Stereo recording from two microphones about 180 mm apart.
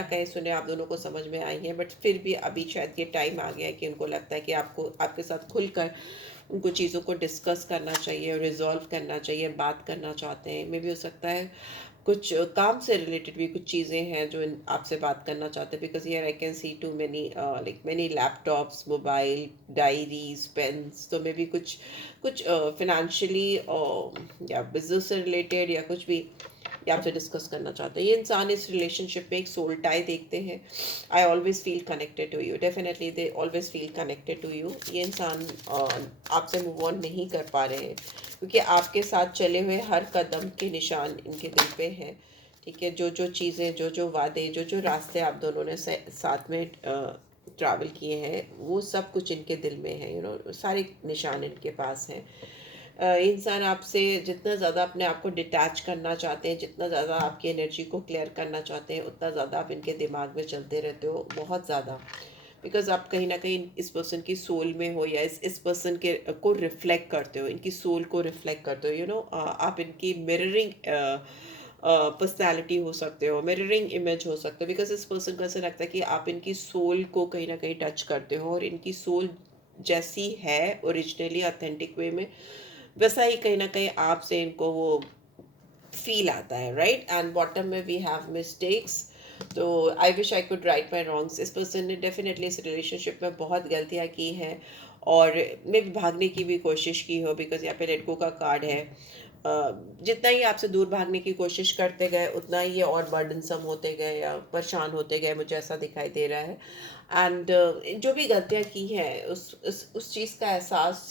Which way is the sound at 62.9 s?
35° right (ahead or behind).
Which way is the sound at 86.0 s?
35° right (ahead or behind).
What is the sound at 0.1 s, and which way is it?
Speech, 35° right (ahead or behind).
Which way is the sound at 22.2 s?
35° right (ahead or behind).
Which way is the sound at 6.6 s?
35° right (ahead or behind).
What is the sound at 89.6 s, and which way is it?
Speech, 30° right (ahead or behind).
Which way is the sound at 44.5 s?
30° right (ahead or behind).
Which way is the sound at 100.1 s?
40° right (ahead or behind).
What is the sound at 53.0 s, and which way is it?
Speech, 35° right (ahead or behind).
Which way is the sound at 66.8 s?
40° right (ahead or behind).